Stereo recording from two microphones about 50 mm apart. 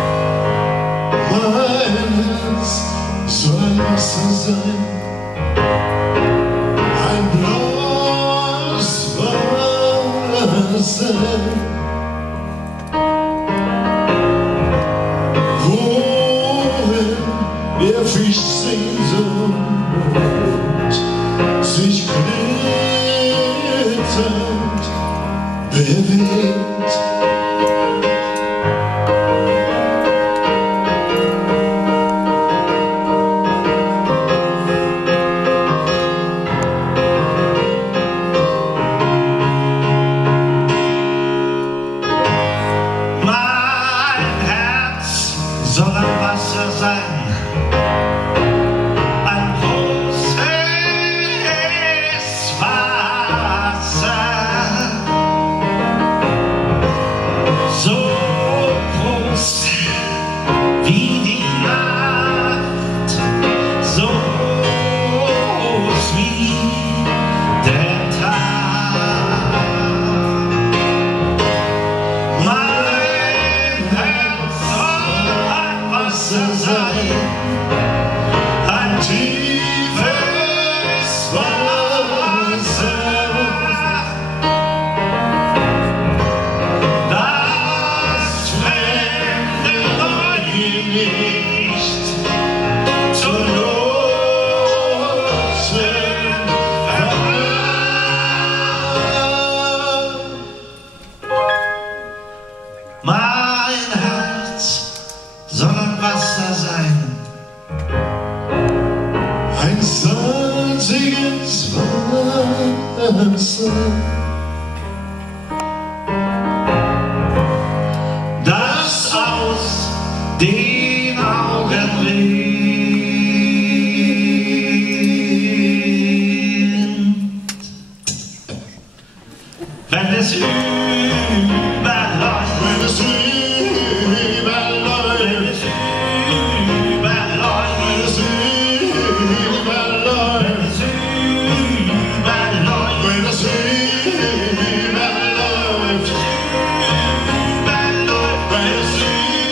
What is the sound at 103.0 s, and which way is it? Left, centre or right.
Music, centre.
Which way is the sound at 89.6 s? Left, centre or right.
Centre.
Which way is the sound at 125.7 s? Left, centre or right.
Left.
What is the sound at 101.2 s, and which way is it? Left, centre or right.
Music, centre.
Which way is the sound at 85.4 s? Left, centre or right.
Centre.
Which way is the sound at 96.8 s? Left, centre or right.
Centre.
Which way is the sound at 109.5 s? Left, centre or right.
Centre.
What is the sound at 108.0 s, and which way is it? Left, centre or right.
Music, centre.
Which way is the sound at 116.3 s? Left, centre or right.
Centre.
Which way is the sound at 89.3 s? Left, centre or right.
Centre.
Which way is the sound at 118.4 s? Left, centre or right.
Left.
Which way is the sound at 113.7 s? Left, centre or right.
Centre.